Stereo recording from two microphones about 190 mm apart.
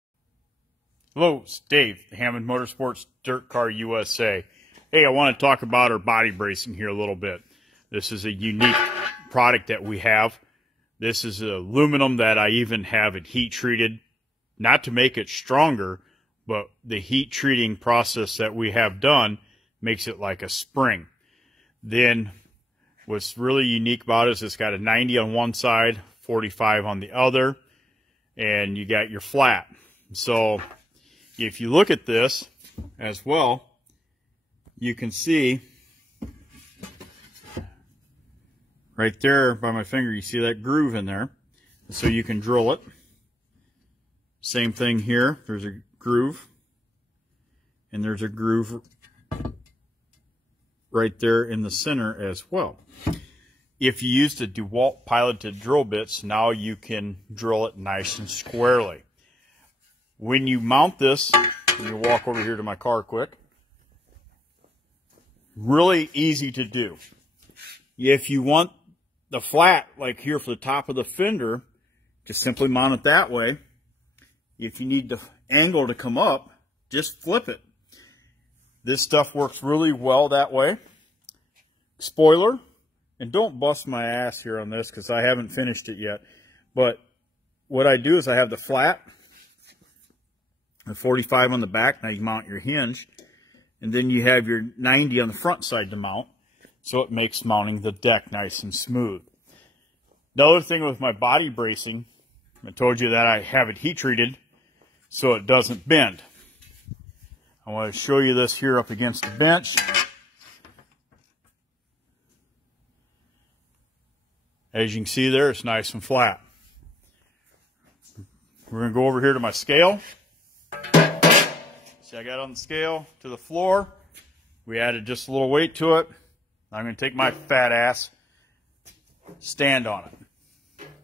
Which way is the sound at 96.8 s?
40° left (ahead or behind).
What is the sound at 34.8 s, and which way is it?
Speech, centre (ahead or behind).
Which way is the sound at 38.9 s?
5° left (ahead or behind).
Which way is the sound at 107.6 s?
15° left (ahead or behind).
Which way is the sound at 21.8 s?
Centre (ahead or behind).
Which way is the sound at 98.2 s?
10° left (ahead or behind).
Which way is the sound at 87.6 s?
15° left (ahead or behind).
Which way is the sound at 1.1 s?
5° right (ahead or behind).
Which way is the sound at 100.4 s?
15° left (ahead or behind).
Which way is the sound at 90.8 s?
15° left (ahead or behind).